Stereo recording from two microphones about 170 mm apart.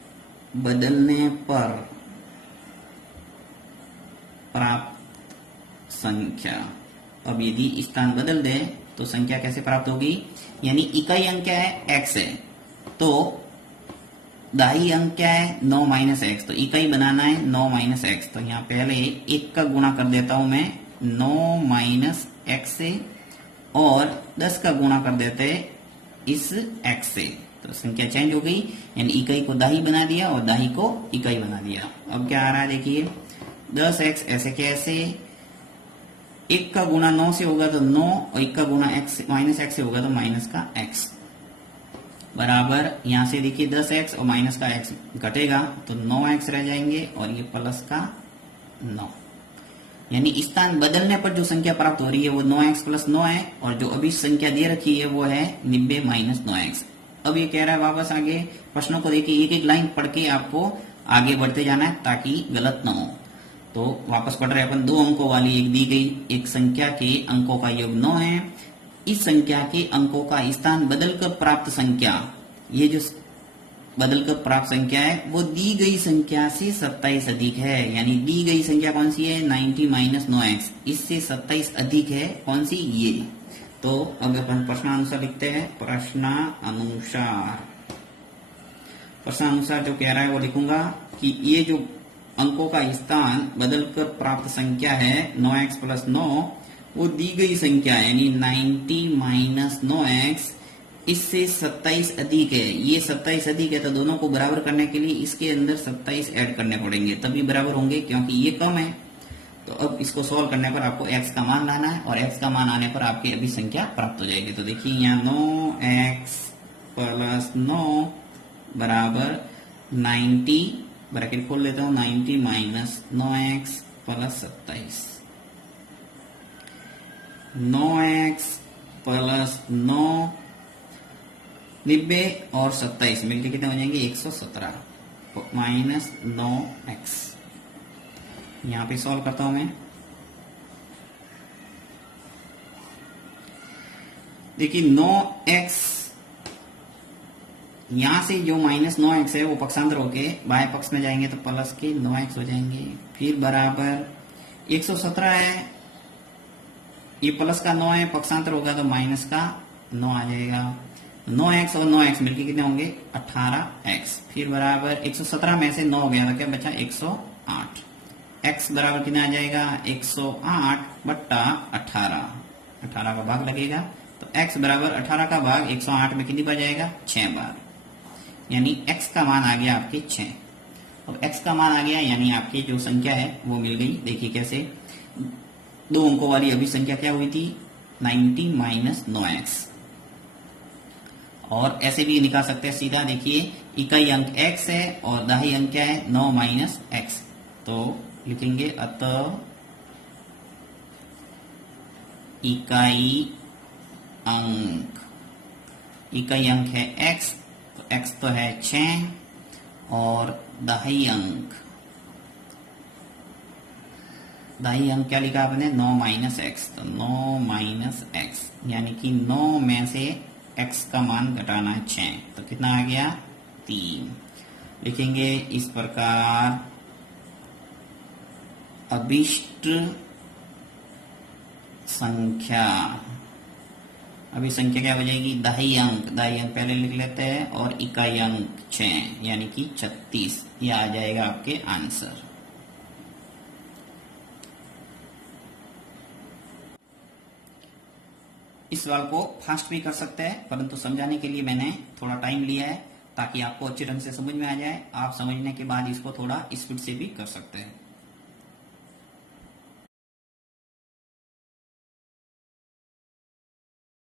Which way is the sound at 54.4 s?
55° right (ahead or behind).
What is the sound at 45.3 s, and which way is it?
Speech, 55° right (ahead or behind).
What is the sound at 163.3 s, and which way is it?
Speech, 55° right (ahead or behind).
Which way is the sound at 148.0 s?
55° right (ahead or behind).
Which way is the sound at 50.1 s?
50° right (ahead or behind).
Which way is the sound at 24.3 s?
55° right (ahead or behind).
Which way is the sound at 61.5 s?
55° right (ahead or behind).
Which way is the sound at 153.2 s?
55° right (ahead or behind).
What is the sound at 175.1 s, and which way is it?
Speech, 55° right (ahead or behind).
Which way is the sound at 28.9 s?
50° right (ahead or behind).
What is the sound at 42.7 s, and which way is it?
A man's voice, 60° right (ahead or behind).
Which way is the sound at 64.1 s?
65° right (ahead or behind).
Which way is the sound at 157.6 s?
55° right (ahead or behind).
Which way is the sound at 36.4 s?
55° right (ahead or behind).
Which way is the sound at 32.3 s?
55° right (ahead or behind).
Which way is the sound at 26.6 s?
50° right (ahead or behind).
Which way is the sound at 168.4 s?
55° right (ahead or behind).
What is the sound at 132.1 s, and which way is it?
Speech, 55° right (ahead or behind).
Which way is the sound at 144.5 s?
55° right (ahead or behind).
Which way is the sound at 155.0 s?
55° right (ahead or behind).